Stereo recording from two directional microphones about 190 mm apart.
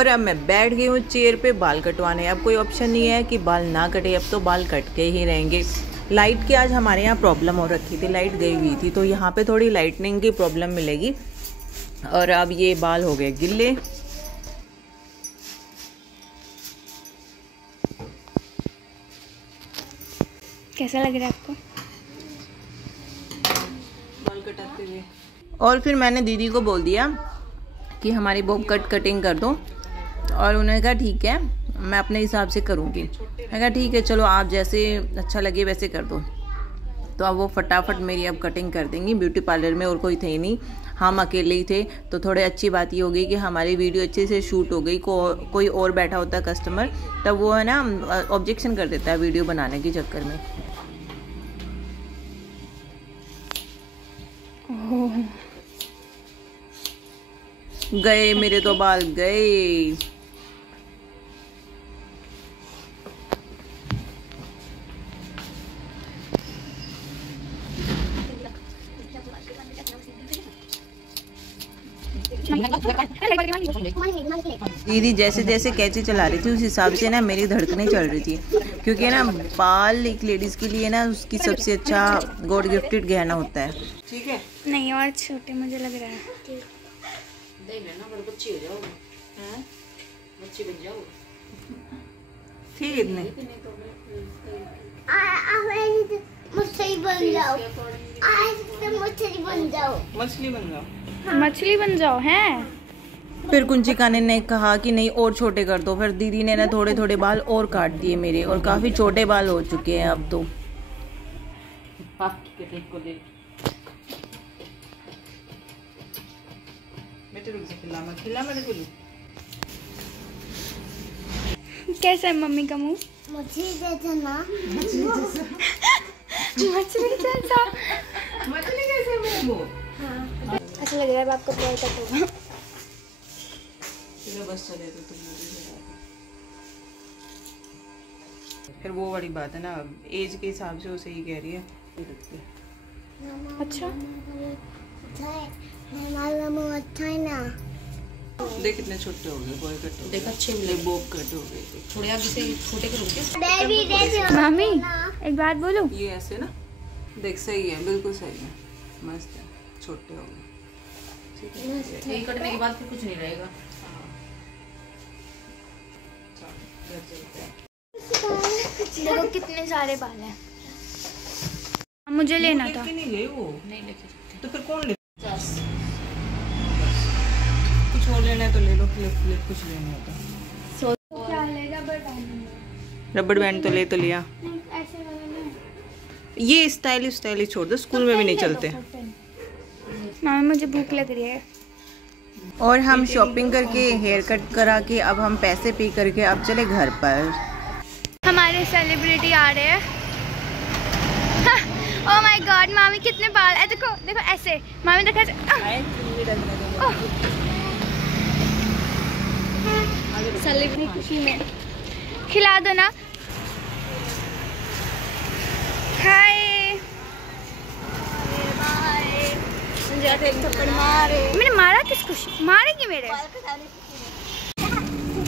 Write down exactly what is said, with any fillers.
और अब मैं बैठ गई हूँ चेयर पे बाल कटवाने। अब कोई ऑप्शन नहीं है कि बाल ना कटे, अब तो बाल कट के ही रहेंगे। लाइट की आज हमारे यहाँ प्रॉब्लम हो रखी थी, लाइट गई हुई थी, तो यहाँ पे थोड़ी लाइटनिंग की प्रॉब्लम मिलेगी। और अब ये बाल हो गए गिले। कैसा लग रहा है आपको बाल कटाते हुए? और फिर मैंने दीदी को बोल दिया कि हमारी बॉब कट कटिंग कर दो, और उन्होंने कहा ठीक है मैं अपने हिसाब से करूँगी। मैंने कहा ठीक है चलो आप जैसे अच्छा लगे वैसे कर दो। तो अब वो फटाफट मेरी अब कटिंग कर देंगी। ब्यूटी पार्लर में और कोई थे नहीं, हम अकेले ही थे, तो थोड़े अच्छी बात ये हो गई कि हमारी वीडियो अच्छे से शूट हो गई। को, कोई और बैठा होता है कस्टमर, तब वो है ना ऑब्जेक्शन कर देता है वीडियो बनाने के चक्कर में। गए मेरे तो बाल गए। दीदी जैसे जैसे कैंची चला रही थी उस हिसाब से ना मेरी धड़कनें चल रही थी, क्योंकि ना बाल एक लेडीज के लिए ना उसकी सबसे अच्छा गॉड गिफ्टेड गहना होता है। ठीक है नहीं और छोटे मुझे लग रहा है बच्ची हो जाओगे, बच्ची बन जाओगे। ठीक है इतने मछली बन जाओ, मछली बन जाओ, मछली बन जाओ, मछली बन जाओ हैं। फिर कुंचिका ने कहा कि नहीं और छोटे कर दो। फिर दीदी ने ना थोड़े थोड़े बाल और काट दिए मेरे, और काफी छोटे बाल हो चुके हैं अब तो। कैसा है मम्मी का मुंह? मछली जैसा ना। मछली जैसा मछली जैसा मछली जैसा मुंह। हाँ अच्छा लग रहा है। आपका प्यार कट होगा। बस चले तो तुम फिर वो वाली बात है ना, एज के हिसाब से वो सही कह रही है। अच्छा अच्छा है ना, देख कितने छोटे हो गए, बॉय कट हो गए, देख अच्छे मिले, बॉब कट हो गए, थोड़े आगे से छोटे करोगे। बेबी दे मामी एक बात बोलूं, ये ऐसे ना देख सही है, बिल्कुल सही है, मस्त है, छोटे हो गए। ठीक है ये कटने के बाद फिर कुछ नहीं रहेगा। देखो कितने सारे बाल हैं, मुझे लेना था। नहीं ले वो नहीं लेके तो फिर कौन ले? कुछ और लेना है तो ले लो, फ्लिप फ्लिप कुछ लेना होता। सो क्या ले? रबड़ बैंड। रबड़ बैंड तो ले तो लिया। ऐसे वाला ले। ये स्टाइलिश स्टाइलिश छोड़ दो, स्कूल में भी नहीं चलते। मामा मुझे भूख लग रही है। और हम शॉपिंग करके हेयर कट करा के अब हम पैसे पे करके अब चले घर पर। हमारे सेलिब्रिटी आ रहे हैं। ओह माय गॉड मामी कितने बाल है, देखो देखो ऐसे मामी देखा। सेलिब्रिटी खुशी में खिला दो ना। हाय थप्पड़ मारे। मैंने मारा किस खुशी? मारेगी मेरे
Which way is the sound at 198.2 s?
Centre (ahead or behind).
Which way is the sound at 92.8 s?
5° right (ahead or behind).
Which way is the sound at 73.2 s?
5° left (ahead or behind).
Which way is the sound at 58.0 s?
10° right (ahead or behind).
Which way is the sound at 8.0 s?
10° right (ahead or behind).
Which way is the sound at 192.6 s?
15° right (ahead or behind).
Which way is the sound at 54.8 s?
Centre (ahead or behind).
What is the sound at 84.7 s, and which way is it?
Speech, 15° right (ahead or behind).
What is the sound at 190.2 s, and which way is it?
Speech, 15° right (ahead or behind).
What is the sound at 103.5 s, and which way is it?
A woman's voice, 15° right (ahead or behind).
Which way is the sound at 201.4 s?
5° left (ahead or behind).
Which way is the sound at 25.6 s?
10° right (ahead or behind).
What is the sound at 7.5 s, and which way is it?
Speech, 25° right (ahead or behind).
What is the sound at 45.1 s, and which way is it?
Speech, 5° right (ahead or behind).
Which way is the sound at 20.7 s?
10° right (ahead or behind).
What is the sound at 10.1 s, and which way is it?
Speech, 5° left (ahead or behind).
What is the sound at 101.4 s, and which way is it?
A woman's voice, 5° right (ahead or behind).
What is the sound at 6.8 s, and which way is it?
Speech, 35° right (ahead or behind).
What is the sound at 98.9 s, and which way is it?
A woman's voice, 15° right (ahead or behind).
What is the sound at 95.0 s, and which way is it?
A woman's voice, 10° right (ahead or behind).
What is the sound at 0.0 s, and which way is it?
Speech, 20° right (ahead or behind).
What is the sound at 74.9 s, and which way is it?
Speech, 10° right (ahead or behind).